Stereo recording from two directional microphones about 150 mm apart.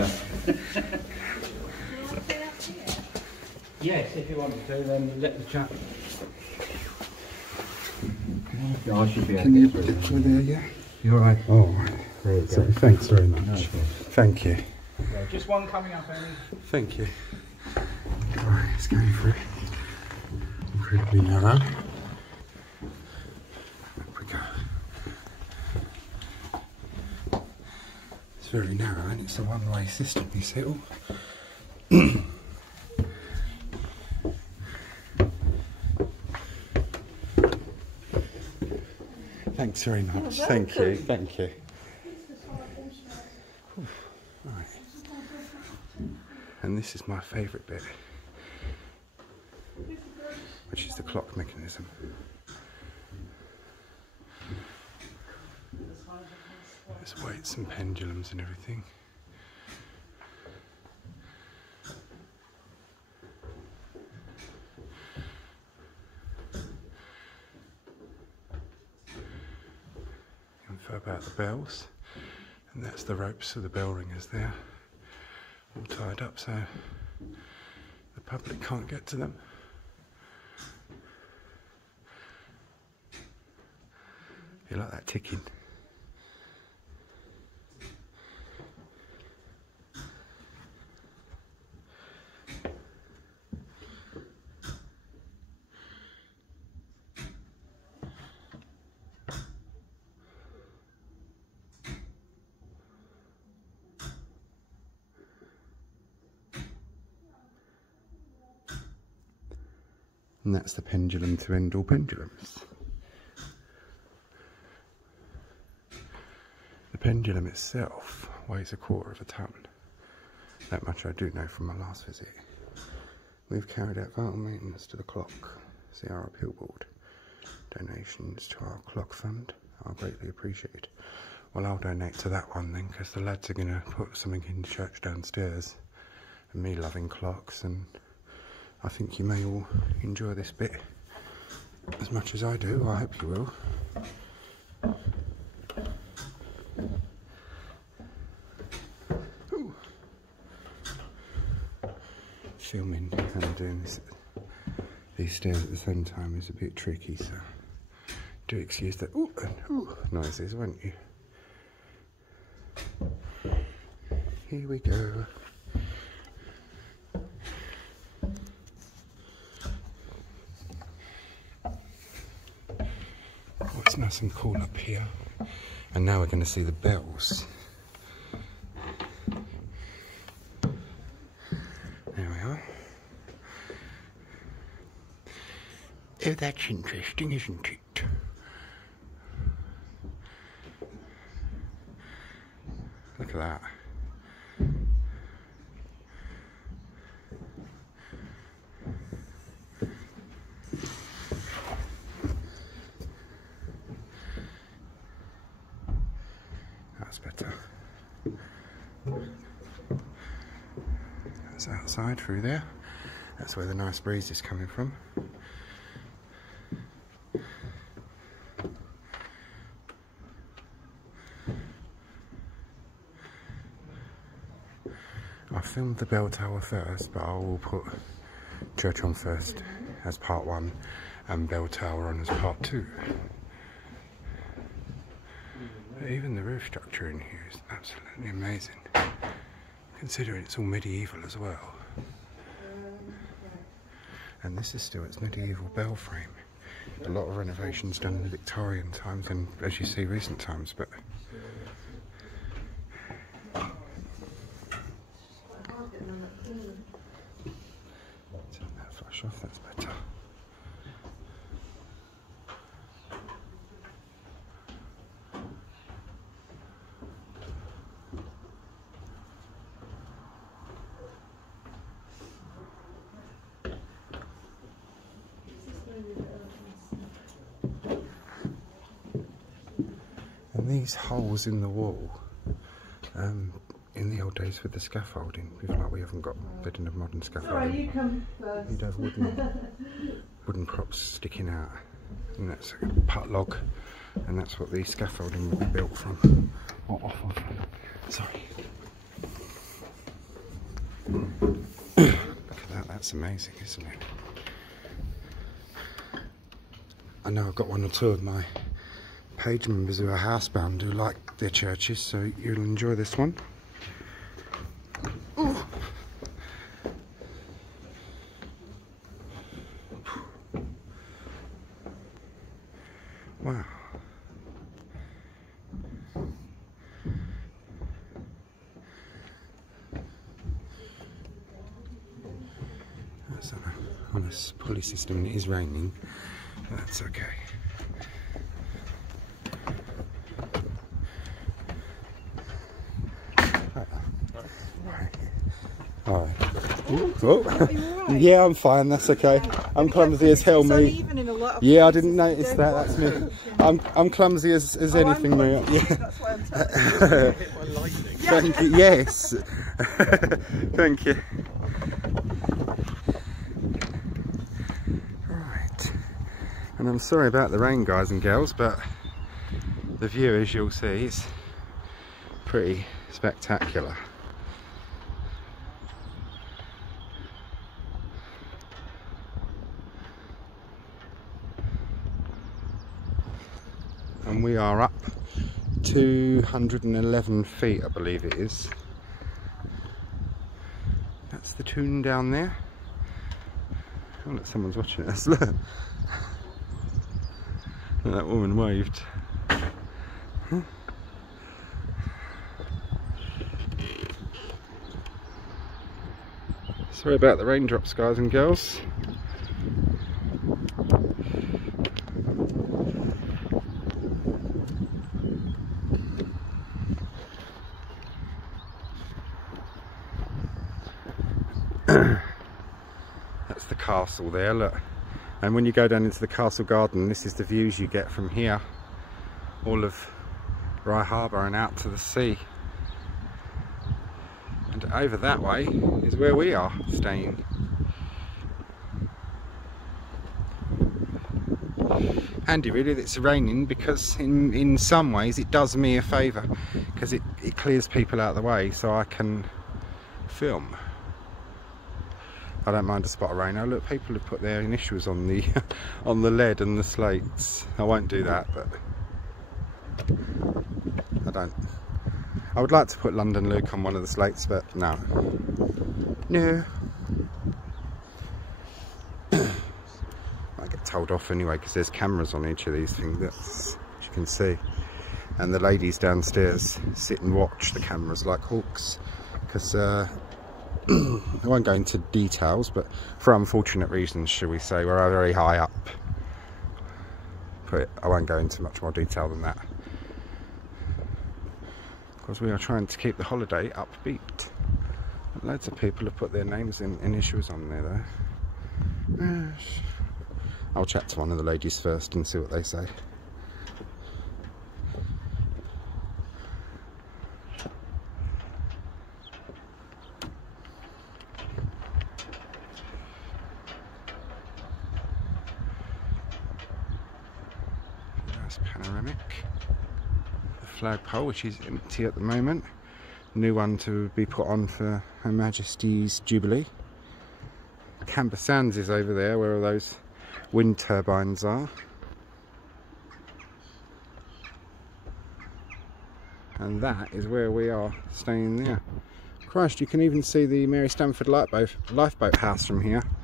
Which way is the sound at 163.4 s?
50° right (ahead or behind).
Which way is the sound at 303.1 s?
5° right (ahead or behind).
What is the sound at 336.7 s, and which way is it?
Speech, centre (ahead or behind).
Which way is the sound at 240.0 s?
Centre (ahead or behind).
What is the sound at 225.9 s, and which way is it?
Speech, 15° right (ahead or behind).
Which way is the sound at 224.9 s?
10° right (ahead or behind).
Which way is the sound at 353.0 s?
35° right (ahead or behind).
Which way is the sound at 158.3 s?
10° right (ahead or behind).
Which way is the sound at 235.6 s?
5° left (ahead or behind).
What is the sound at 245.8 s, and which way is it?
Speech, 5° right (ahead or behind).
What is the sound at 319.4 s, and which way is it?
Vehicle, 45° right (ahead or behind).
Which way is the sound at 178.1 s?
40° right (ahead or behind).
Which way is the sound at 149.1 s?
20° right (ahead or behind).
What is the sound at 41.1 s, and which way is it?
Speech, 50° right (ahead or behind).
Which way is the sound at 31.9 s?
50° right (ahead or behind).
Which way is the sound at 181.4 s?
20° right (ahead or behind).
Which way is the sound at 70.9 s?
15° left (ahead or behind).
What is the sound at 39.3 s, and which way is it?
Speech, 60° right (ahead or behind).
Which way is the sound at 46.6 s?
Centre (ahead or behind).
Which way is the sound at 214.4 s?
5° left (ahead or behind).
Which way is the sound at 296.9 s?
45° right (ahead or behind).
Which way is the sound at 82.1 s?
Centre (ahead or behind).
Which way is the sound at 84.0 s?
5° right (ahead or behind).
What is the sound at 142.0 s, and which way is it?
Speech, 35° right (ahead or behind).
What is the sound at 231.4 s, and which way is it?
Speech, centre (ahead or behind).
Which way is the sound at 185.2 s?
5° right (ahead or behind).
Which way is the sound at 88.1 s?
40° right (ahead or behind).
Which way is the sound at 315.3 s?
20° right (ahead or behind).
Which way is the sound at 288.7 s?
20° right (ahead or behind).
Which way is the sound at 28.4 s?
30° right (ahead or behind).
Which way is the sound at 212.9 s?
15° right (ahead or behind).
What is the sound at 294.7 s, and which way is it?
Speech, 10° right (ahead or behind).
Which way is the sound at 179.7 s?
65° right (ahead or behind).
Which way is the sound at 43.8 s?
60° right (ahead or behind).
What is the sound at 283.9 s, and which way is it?
Speech, 10° right (ahead or behind).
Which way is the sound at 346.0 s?
30° right (ahead or behind).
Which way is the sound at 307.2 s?
35° right (ahead or behind).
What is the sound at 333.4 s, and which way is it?
Speech, 30° right (ahead or behind).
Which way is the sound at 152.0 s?
40° right (ahead or behind).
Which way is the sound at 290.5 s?
15° right (ahead or behind).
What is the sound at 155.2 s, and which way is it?
Speech, 10° right (ahead or behind).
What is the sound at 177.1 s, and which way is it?
Speech, 20° right (ahead or behind).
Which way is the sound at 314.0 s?
10° right (ahead or behind).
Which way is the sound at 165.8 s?
45° right (ahead or behind).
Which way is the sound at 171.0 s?
60° right (ahead or behind).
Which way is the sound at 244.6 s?
30° right (ahead or behind).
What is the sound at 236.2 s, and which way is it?
Speech, 10° left (ahead or behind).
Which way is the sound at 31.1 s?
30° right (ahead or behind).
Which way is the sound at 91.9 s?
10° right (ahead or behind).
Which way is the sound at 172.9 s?
45° right (ahead or behind).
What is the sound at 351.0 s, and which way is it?
A man's voice, 30° right (ahead or behind).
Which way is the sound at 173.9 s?
55° right (ahead or behind).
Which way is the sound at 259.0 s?
10° right (ahead or behind).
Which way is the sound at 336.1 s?
15° right (ahead or behind).